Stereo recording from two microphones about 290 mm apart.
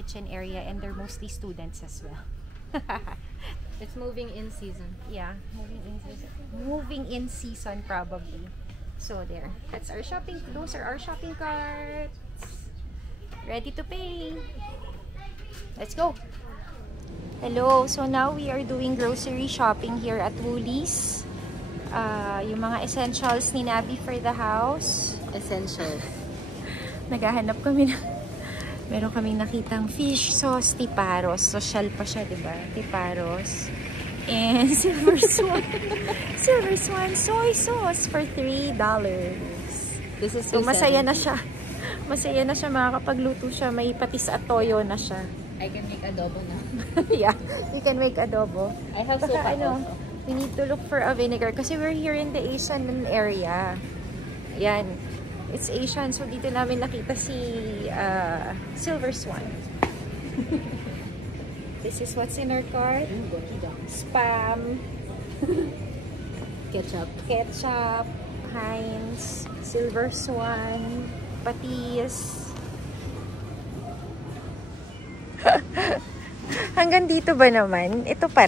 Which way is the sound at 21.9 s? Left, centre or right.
Centre.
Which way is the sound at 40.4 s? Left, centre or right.
Centre.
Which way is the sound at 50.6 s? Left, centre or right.
Centre.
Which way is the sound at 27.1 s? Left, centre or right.
Centre.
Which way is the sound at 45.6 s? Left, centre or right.
Left.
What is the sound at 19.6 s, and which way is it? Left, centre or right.
A woman's voice, centre.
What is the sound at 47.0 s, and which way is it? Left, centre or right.
A woman's voice, centre.